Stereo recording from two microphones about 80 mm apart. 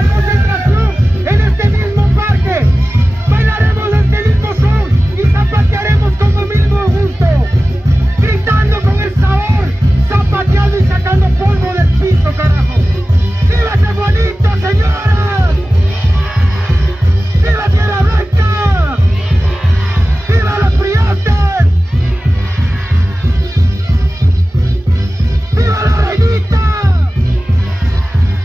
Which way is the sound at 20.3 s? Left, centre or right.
Right.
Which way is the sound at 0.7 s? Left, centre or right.
Right.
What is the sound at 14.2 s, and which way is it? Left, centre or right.
Music, right.